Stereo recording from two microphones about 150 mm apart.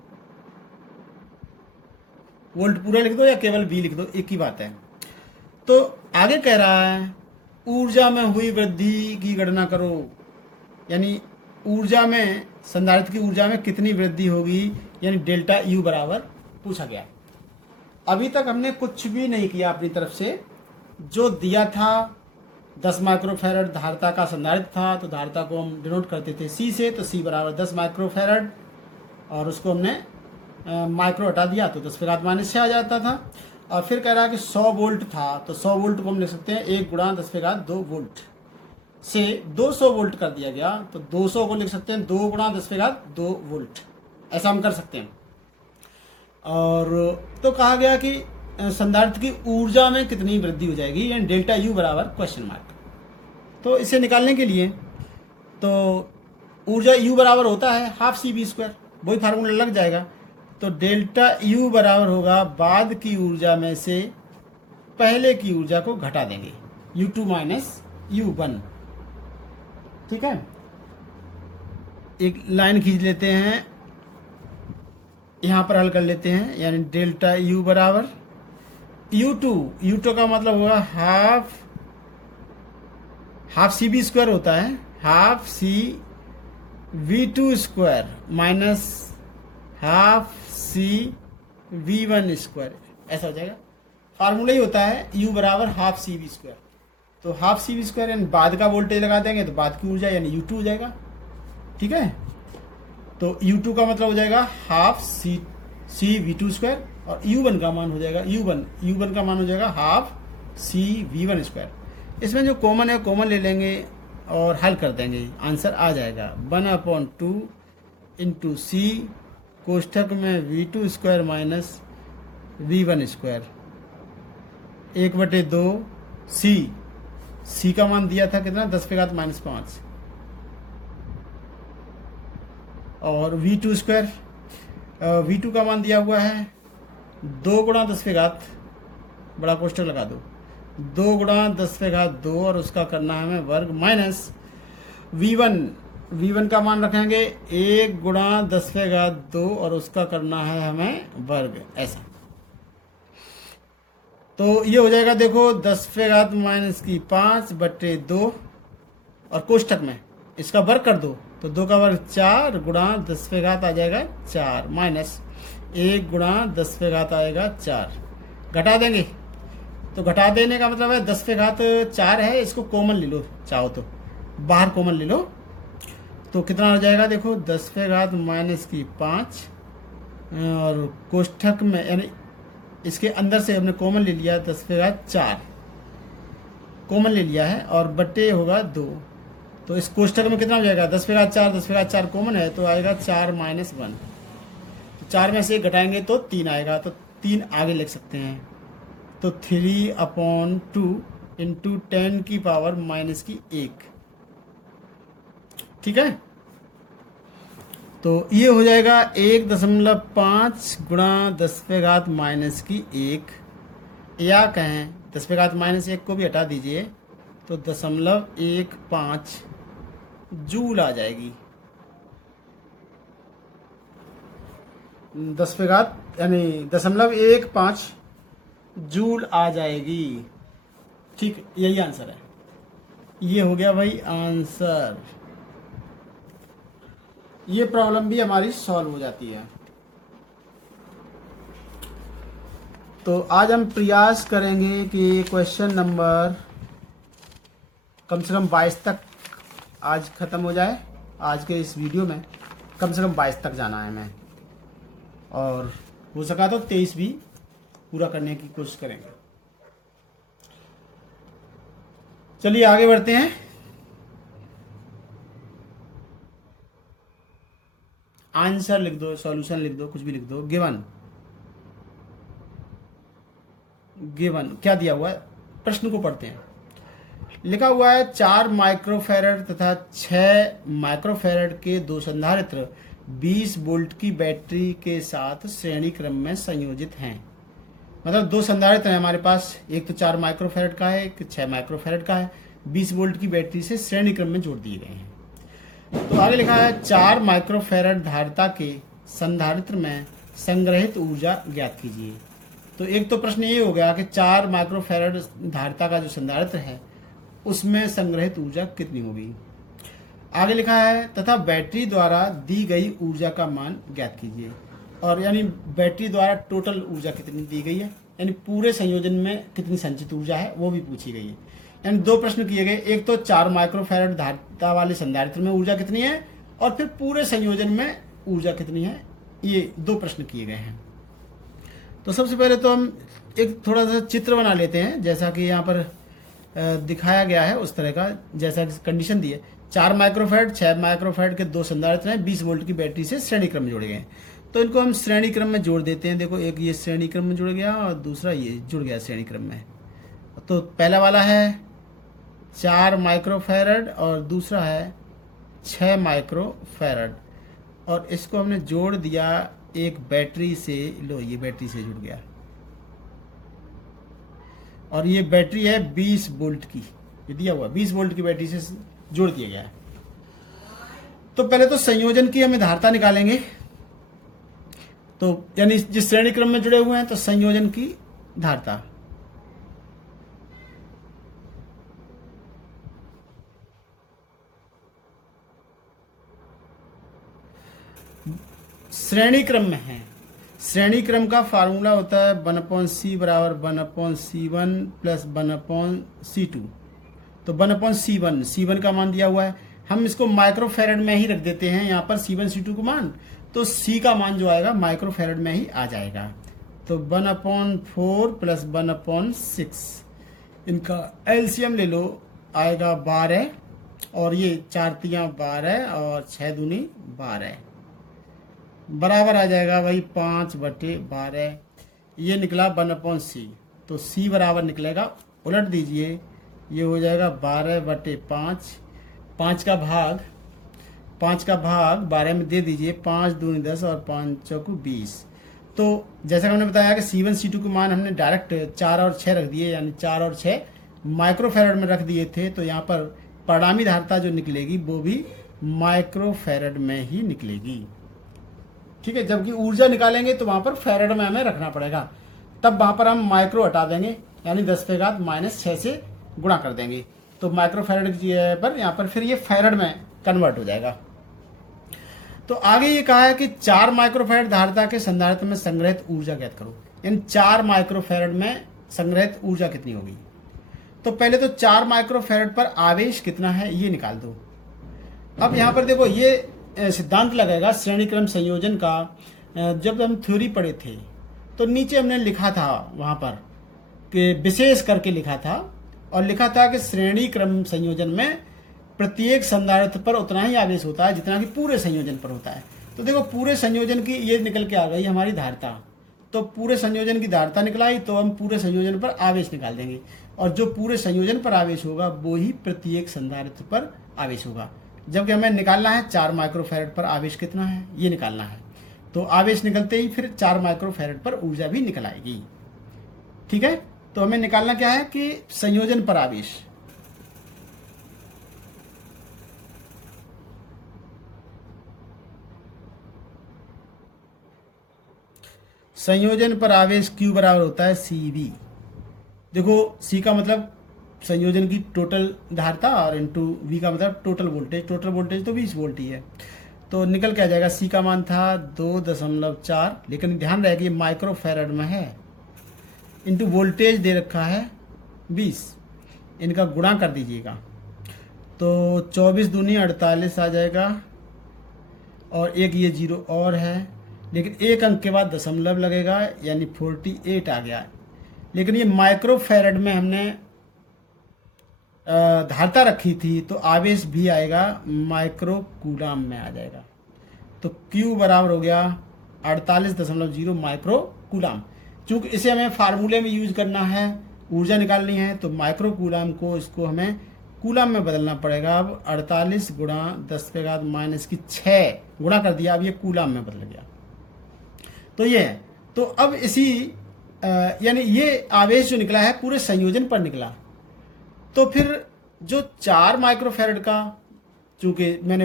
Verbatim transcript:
Volt पूरा लिख दो या केवल V लिख दो, एक ही बात है। तो आगे कह रहा है ऊर्जा में हुई वृद्धि की गणना करो, यानी ऊर्जा में, संधारित्र की ऊर्जा में कितनी वृद्धि होगी, यानी डेल्टा यू बराबर पूछा गया। अभी तक हमने कुछ भी नहीं किया अपनी तरफ से, जो दिया था दस माइक्रोफैरड धारिता का संधारित्र था, तो धारिता को हम डिनोट करते थे C से, तो C बराबर दस माइक्रोफैरड, और उसको हमने माइक्रो हटा दिया तो दस फिर माइनस छः आ जाता था। और फिर कह रहा है कि सौ वोल्ट था, तो सौ वोल्ट को हम लिख सकते हैं एक गुणा दस फिर दो वोल्ट से दो सौ वोल्ट कर दिया गया, तो दो सौ को लिख सकते हैं दो गुणा दस फिर दो वोल्ट, ऐसा हम कर सकते हैं। और तो कहा गया कि संधारित्र की ऊर्जा में कितनी वृद्धि हो जाएगी, यानी डेल्टा यू बराबर क्वेश्चन मार्क। तो इसे निकालने के लिए तो ऊर्जा यू बराबर होता है हाफ सी बी स्क्वायर, वही फार्मूला लग जाएगा। तो डेल्टा यू बराबर होगा बाद की ऊर्जा में से पहले की ऊर्जा को घटा देंगे, you to minus you one, ठीक है। एक लाइन खींच लेते हैं, यहां पर हल कर लेते हैं, यानी डेल्टा यू बराबर यू टू, यू टू का मतलब होगा half half C B square होता है, half C we to square minus half C we one square, ऐसा हो जाएगा। फार्मूला ही होता है यू बराबर हाफ सी वी स्क्वायर, तो हाफ सी वी स्क्वायर यानी बाद का वोल्टेज लगा देंगे तो बाद की ऊर्जा यानी यू टू हो जाएगा, ठीक है। तो यू टू का मतलब हो जाएगा half C C we to square, और यू वन का मान हो जाएगा यू वन यू वन का मान हो जाएगा half C we one square. इसमें जो कॉमन है कॉमन ले लेंगे और हल कर देंगे, आंसर आ जाएगा वन अपॉन टू इंटू सी कोष्ठक में we to square minus we one square, एक बटे दो सी, सी का मान दिया था कितना दस पे घात माइनस पाँच, और we to square, we to का मान दिया हुआ है दो गुणा दस पे घात, बड़ा कोष्ठक लगा दो, दो गुणा दस पे घात दो, और उसका करना है हमें वर्ग minus we one, we one का मान रखेंगे एक गुणा दस पे घात दो, और उसका करना है हमें वर्ग, ऐसा। तो ये हो जाएगा देखो दस पे घात माइनस की पाँच बटे दो और कोष्टक में इसका वर्ग कर दो तो दो का वर्ग चार गुणा दस पे घात आ जाएगा चार माइनस एक गुणा दस पे घात आएगा चार। घटा देंगे तो घटा देने का मतलब है दस पे घात चार है, इसको कॉमन ले लो चाहो तो, बाहर कॉमन ले लो तो कितना हो जाएगा देखो दस पे घात माइनस की पाँच और कोष्ठक में यानी इसके अंदर से हमने कॉमन ले लिया दस पे घात चार कॉमन ले लिया है और बटे होगा दो तो इस कोष्ठक में कितना हो जाएगा दस पे घात चार दस पे घात चार कॉमन है तो आएगा चार माइनस वन। तो चार में से घटाएंगे तो तीन आएगा तो तीन आगे लिख सकते हैं तो three upon two into ten की पावर माइनस की एक। ठीक है तो ये हो जाएगा एक दशमलव पाँच गुणा दस पे घात माइनस की एक या कहें दस पे घात माइनस एक को भी हटा दीजिए तो दशमलव एक पाँच जूल आ जाएगी। दस पे घात यानी दशमलव एक पाँच जूल आ जाएगी। ठीक यही आंसर है, ये हो गया भाई आंसर। ये प्रॉब्लम भी हमारी सॉल्व हो जाती है। तो आज हम प्रयास करेंगे कि क्वेश्चन नंबर कम से कम बाईस तक आज ख़त्म हो जाए। आज के इस वीडियो में कम से कम बाईस तक जाना है हमें और हो सका तो तेईस भी पूरा करने की कोशिश करेंगे। चलिए आगे बढ़ते हैं। आंसर लिख दो, सॉल्यूशन लिख दो, कुछ भी लिख दो। गिवन गिवन क्या दिया हुआ है, प्रश्न को पढ़ते हैं। लिखा हुआ है चार माइक्रोफैरड तथा छह माइक्रोफैरड के दो संधारित्र बीस वोल्ट की बैटरी के साथ श्रेणी क्रम में संयोजित हैं। मतलब दो संधारित्र हैं हमारे पास, एक तो चार माइक्रोफैरड का है, एक छह माइक्रोफैरड का है, बीस वोल्ट की बैटरी से श्रेणी क्रम में जोड़ दिए गए हैं। तो आगे लिखा है चार माइक्रोफैरड धारिता के संधारित्र में संग्रहित ऊर्जा ज्ञात कीजिए। तो एक तो प्रश्न ये हो गया कि चार माइक्रोफैराड धारिता का जो संधारित्र है उसमें संग्रहित ऊर्जा कितनी होगी। आगे लिखा है तथा बैटरी द्वारा दी गई ऊर्जा का मान ज्ञात कीजिए। और यानी बैटरी द्वारा टोटल ऊर्जा कितनी दी गई है, यानी पूरे संयोजन में कितनी संचित ऊर्जा है वो भी पूछी गई है। यानी दो प्रश्न किए गए, एक तो चार माइक्रोफैराड धारिता वाले संधारित्र में ऊर्जा कितनी है और फिर पूरे संयोजन में ऊर्जा कितनी है, ये दो प्रश्न किए गए हैं। तो सबसे पहले तो हम एक थोड़ा सा चित्र बना लेते हैं, जैसा कि यहाँ पर दिखाया गया है उस तरह का, जैसा कंडीशन दी है। चार माइक्रोफैराड छह माइक्रोफैराड के दो संधारित्र हैं, बीस वोल्ट की बैटरी से श्रेणी क्रम में जोड़े गए हैं। तो इनको हम श्रेणी क्रम में जोड़ देते हैं। देखो एक ये श्रेणी क्रम में जुड़ गया और दूसरा ये जुड़ गया श्रेणी क्रम में। तो पहला वाला है चार माइक्रोफैराड और दूसरा है छः माइक्रोफैराड, और इसको हमने जोड़ दिया एक बैटरी से। लो ये बैटरी से जुड़ गया, और ये बैटरी है बीस वोल्ट की, ये दिया हुआ बीस वोल्ट की बैटरी से जोड़ दिया गया है। तो पहले तो संयोजन की हमें धारिता निकालेंगे, तो यानी जिस श्रेणी क्रम में जुड़े हुए हैं तो संयोजन की धारिता। श्रेणी क्रम में है, श्रेणी क्रम का फार्मूला होता है वन अपॉन सी बराबर one upon C one plus one upon C to. तो वन अपॉन सी वन, सी वन का मान दिया हुआ है, हम इसको माइक्रोफैराड में ही रख देते हैं यहाँ पर सी वन सी टू को मान, तो सी का मान जो आएगा माइक्रोफैराड में ही आ जाएगा। तो one upon four plus one upon six, इनका एलसीएम ले लो, आएगा बारह, और ये चार तियाँ बारह और छः दूनी बारह, बराबर आ जाएगा वही पाँच बटे बारह। ये निकला वन अपॉन सी, तो सी बराबर निकलेगा, उलट दीजिए, ये हो जाएगा बारह बटे पाँच, पाँच का भाग पाँच का भाग बारह में दे दीजिए, पाँच दूनी दस और पाँच चौकू बीस। तो जैसा कि हमने बताया कि सी वन सी टू के मान हमने डायरेक्ट चार और छः रख दिए, यानी चार और छः माइक्रोफैराड में रख दिए थे, तो यहाँ पर परिणामी धारिता जो निकलेगी वो भी माइक्रोफैराड में ही निकलेगी। ठीक है, जबकि ऊर्जा निकालेंगे तो वहाँ पर फैराड में हमें रखना पड़ेगा, तब वहाँ पर हम माइक्रो हटा देंगे, यानी दस पे घात माइनस छः से गुणा कर देंगे, तो माइक्रोफैराड की जगह पर यहाँ पर फिर ये फैराड में कन्वर्ट हो जाएगा। तो आगे ये कहा है कि चार माइक्रोफैराड धारिता के संधारित्र में संग्रहित ऊर्जा ज्ञात करो, यानी चार माइक्रोफैराड में संग्रहित ऊर्जा कितनी होगी। तो पहले तो चार माइक्रोफैराड पर आवेश कितना है ये निकाल दो। अब यहाँ पर देखो ये सिद्धांत लगेगा श्रेणी क्रम संयोजन का, जब हम थ्योरी पढ़े थे तो नीचे हमने लिखा था वहाँ पर कि विशेष करके लिखा था, और लिखा था कि श्रेणी क्रम संयोजन में प्रत्येक संधारित्र पर उतना ही आवेश होता है जितना कि पूरे संयोजन पर होता है। तो देखो पूरे संयोजन की ये निकल के आ गई हमारी धारिता, तो पूरे संयोजन की धारिता निकलाई, तो हम पूरे संयोजन पर आवेश निकाल देंगे, और जो पूरे संयोजन पर आवेश होगा वो ही प्रत्येक संधारित्र पर आवेश होगा। जबकि हमें निकालना है चार माइक्रोफैराड पर आवेश कितना है ये निकालना है, तो आवेश निकलते ही फिर चार माइक्रोफैराड पर ऊर्जा भी निकल आएगी। ठीक है, तो हमें निकालना क्या है कि संयोजन पर आवेश, संयोजन पर आवेश Q बराबर होता है सी वी। देखो C का मतलब संयोजन की टोटल धारिता और इनटू V का मतलब टोटल वोल्टेज, टोटल वोल्टेज तो बीस वोल्ट ही है, तो निकल के आ जाएगा C का मान था दो दशमलव चार, लेकिन ध्यान रहे कि माइक्रोफैराड में है, इनटू वोल्टेज दे रखा है बीस, इनका गुणा कर दीजिएगा, तो चौबीस दूनी अड़तालीस आ जाएगा, और एक ये जीरो और है, लेकिन एक अंक के बाद दशमलव लगेगा, यानी अड़तालीस आ गया। लेकिन ये माइक्रोफैराड में हमने धारिता रखी थी, तो आवेश भी आएगा माइक्रो कूलाम में आ जाएगा, तो Q बराबर हो गया अड़तालीस दशमलव जीरो माइक्रो कूलाम। चूँकि इसे हमें फार्मूले में यूज करना है, ऊर्जा निकालनी है, तो माइक्रो कूलाम को इसको हमें कूलाम में बदलना पड़ेगा। अब अड़तालीस गुणा दस के बाद माइनस की छः गुणा कर दिया, अब ये कूलाम में बदल गया, तो ये है। तो अब इसी यानी ये आवेश जो निकला है पूरे संयोजन पर निकला, तो फिर जो चार माइक्रोफैराड का, चूंकि मैंने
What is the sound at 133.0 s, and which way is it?
Speech, 70° left (ahead or behind).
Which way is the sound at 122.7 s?
80° left.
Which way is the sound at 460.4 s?
65° left (ahead or behind).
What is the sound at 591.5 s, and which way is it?
Speech, 65° left (ahead or behind).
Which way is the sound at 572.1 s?
50° left (ahead or behind).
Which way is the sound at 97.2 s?
60° left (ahead or behind).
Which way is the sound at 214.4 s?
65° left (ahead or behind).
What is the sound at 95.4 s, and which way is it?
A man's voice, 50° left (ahead or behind).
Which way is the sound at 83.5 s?
80° left.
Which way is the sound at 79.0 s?
60° left (ahead or behind).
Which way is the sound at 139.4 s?
75° left (ahead or behind).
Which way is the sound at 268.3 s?
60° left (ahead or behind).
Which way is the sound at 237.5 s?
35° left (ahead or behind).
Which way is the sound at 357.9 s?
90° left.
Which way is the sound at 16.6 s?
35° left (ahead or behind).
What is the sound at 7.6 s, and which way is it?
A man's voice, 90° left.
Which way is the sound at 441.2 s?
70° left (ahead or behind).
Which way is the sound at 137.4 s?
65° left (ahead or behind).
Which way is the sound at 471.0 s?
75° left (ahead or behind).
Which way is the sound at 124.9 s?
85° left.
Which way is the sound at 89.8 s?
75° left (ahead or behind).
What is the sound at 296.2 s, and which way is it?
Speech, 65° left (ahead or behind).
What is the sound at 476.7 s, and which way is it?
Speech, 55° left (ahead or behind).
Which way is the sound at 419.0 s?
70° left (ahead or behind).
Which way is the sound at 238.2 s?
35° left (ahead or behind).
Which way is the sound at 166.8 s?
65° left (ahead or behind).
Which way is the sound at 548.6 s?
90° left.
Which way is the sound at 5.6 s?
90° left.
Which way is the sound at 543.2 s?
85° left.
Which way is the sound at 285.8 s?
70° left (ahead or behind).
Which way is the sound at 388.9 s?
80° left.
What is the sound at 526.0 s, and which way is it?
Speech, 90° left.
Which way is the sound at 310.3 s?
65° left (ahead or behind).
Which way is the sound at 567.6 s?
90° left.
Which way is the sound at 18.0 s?
40° left (ahead or behind).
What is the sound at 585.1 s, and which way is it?
Speech, 65° left (ahead or behind).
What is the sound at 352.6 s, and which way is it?
Speech, 90° left.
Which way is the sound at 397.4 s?
75° left (ahead or behind).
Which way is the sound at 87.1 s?
85° left.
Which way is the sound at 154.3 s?
70° left (ahead or behind).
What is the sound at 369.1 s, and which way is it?
Speech, 45° left (ahead or behind).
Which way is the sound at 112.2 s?
80° left.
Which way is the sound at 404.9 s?
80° left.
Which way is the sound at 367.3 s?
65° left (ahead or behind).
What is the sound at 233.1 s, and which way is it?
Speech, 55° left (ahead or behind).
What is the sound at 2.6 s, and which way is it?
A man's voice, 80° left.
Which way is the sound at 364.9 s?
85° left.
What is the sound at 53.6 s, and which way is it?
Speech, 55° left (ahead or behind).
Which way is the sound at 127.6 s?
65° left (ahead or behind).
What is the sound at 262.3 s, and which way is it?
Speech, 50° left (ahead or behind).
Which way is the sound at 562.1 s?
70° left (ahead or behind).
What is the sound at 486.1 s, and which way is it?
Speech, 65° left (ahead or behind).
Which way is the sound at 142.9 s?
70° left (ahead or behind).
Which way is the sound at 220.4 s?
65° left (ahead or behind).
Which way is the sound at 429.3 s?
65° left (ahead or behind).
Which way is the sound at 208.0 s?
70° left (ahead or behind).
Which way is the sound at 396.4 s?
90° left.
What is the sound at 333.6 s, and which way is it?
Speech, 80° left.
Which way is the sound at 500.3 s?
75° left (ahead or behind).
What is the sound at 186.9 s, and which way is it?
Speech, 70° left (ahead or behind).